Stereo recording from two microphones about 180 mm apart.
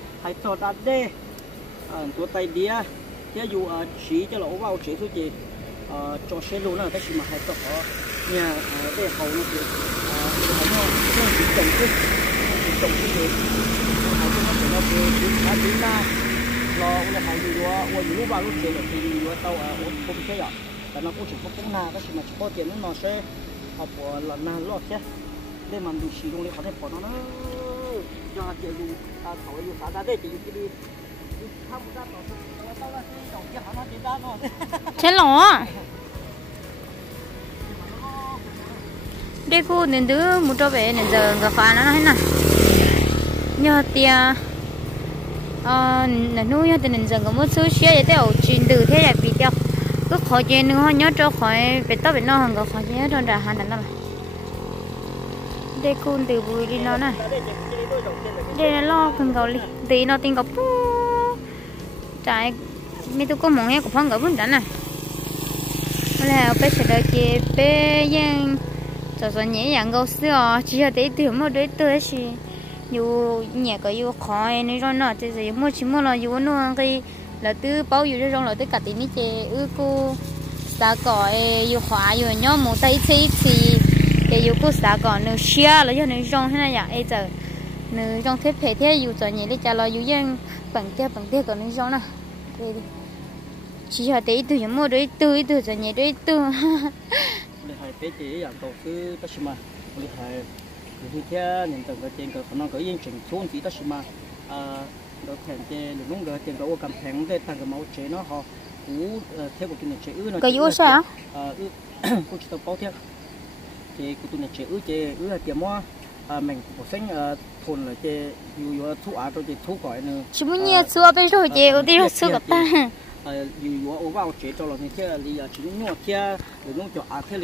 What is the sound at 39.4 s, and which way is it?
Speech, 25° right (ahead or behind).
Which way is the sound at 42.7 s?
40° left (ahead or behind).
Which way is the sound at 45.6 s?
20° right (ahead or behind).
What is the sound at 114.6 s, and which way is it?
Speech, 5° left (ahead or behind).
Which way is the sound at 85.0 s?
15° right (ahead or behind).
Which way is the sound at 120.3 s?
25° right (ahead or behind).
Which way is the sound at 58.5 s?
10° right (ahead or behind).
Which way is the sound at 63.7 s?
5° left (ahead or behind).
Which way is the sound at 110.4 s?
25° right (ahead or behind).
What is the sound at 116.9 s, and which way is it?
Speech, 15° left (ahead or behind).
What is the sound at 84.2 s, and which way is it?
Speech, 20° right (ahead or behind).